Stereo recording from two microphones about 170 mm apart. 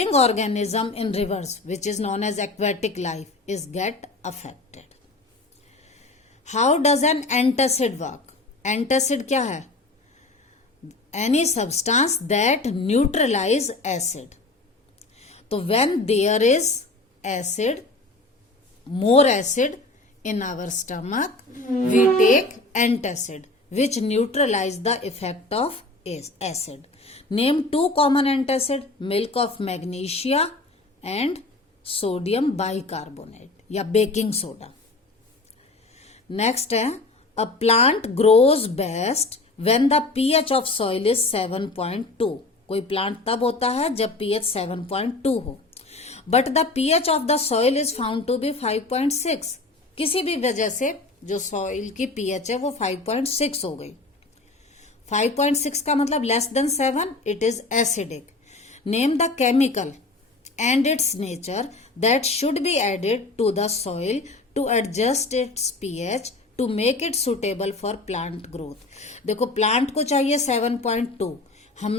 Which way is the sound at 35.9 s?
40° left (ahead or behind).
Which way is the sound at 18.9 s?
35° left (ahead or behind).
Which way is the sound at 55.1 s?
40° left (ahead or behind).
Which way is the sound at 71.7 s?
40° left (ahead or behind).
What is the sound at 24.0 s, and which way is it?
A woman's voice, 40° left (ahead or behind).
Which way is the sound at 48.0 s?
35° left (ahead or behind).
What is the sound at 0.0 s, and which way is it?
A woman's voice, 40° left (ahead or behind).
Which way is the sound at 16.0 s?
40° left (ahead or behind).